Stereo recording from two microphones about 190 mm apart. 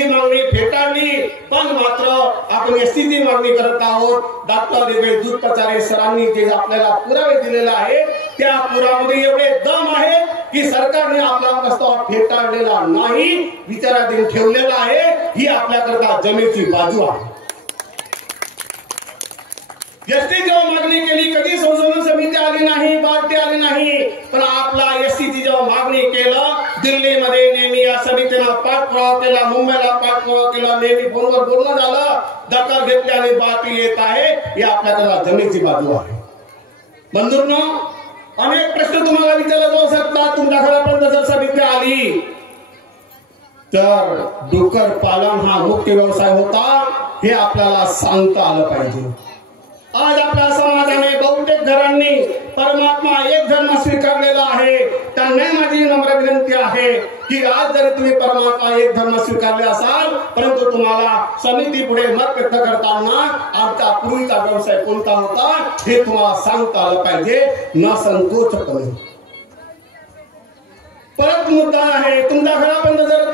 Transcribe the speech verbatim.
मागणी फेटाळली, पण मात्र आपण स्थिती मागणी करत आहोत. डॉक्टर दिवेश दूधपचारे सरांनी जे आपल्याला पुरावे दिलेले आहेत त्या पुराव्यामध्ये एवढे दम आहे की सरकारने आपला प्रस्ताव फेटाळलेला नाही, विचाराधीन ठेवलेला आहे. ही आपल्याकरता जमेची बाजू आहे. एसटी जेव्हा मागणी केली कधी संशोधन समिती आली नाही, बार्टी आली नाही, पण आपला एसटीची जेव्हा मागणी केलं दिल्लीमध्ये नेहमी या समितीनं पाठपुरावा केला, मुंबईला पाठपुरावा केला, नेहमी फोनवर बोलणं झालं, दखल घेतली आणि बार्टी येत आहे. ही आपल्याला जमेची बाजू आहे. बंधूंनो, अनेक प्रश्न तुम्हाला विचारले जाऊ शकतात. तुमच्या घरापर्यंत जर समिती आली तर डुक्कर पालन हा मुख्य व्यवसाय होता हे आपल्याला सांगता आलं पाहिजे. आज आपल्या समाजाने बहुतेक घरांनी परमात्मा एक धर्म स्वीकारलेला आहे. त्यांना माझी नम्र विनंती आहे की आज जरी तुम्ही परमात्मा एक धर्म स्वीकारले असाल, परंतु तुम्हाला समिती पुढे मत व्यक्त करताना आमचा पूर्वीचा व्यवसाय कोणता होता हे तुम्हाला सांगता आलं पाहिजे, न संकोचपणे. परत मुद्दा आहे, तुमच्या घरापर्यंत जर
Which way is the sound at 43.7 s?
50° right (ahead or behind).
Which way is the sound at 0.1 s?
50° right (ahead or behind).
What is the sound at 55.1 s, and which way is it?
A man's voice, 50° right (ahead or behind).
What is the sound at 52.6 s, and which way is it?
A man's voice, 50° right (ahead or behind).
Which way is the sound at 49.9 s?
50° right (ahead or behind).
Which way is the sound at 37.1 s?
50° right (ahead or behind).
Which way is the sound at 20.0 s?
50° right (ahead or behind).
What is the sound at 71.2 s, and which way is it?
A man's voice, 50° right (ahead or behind).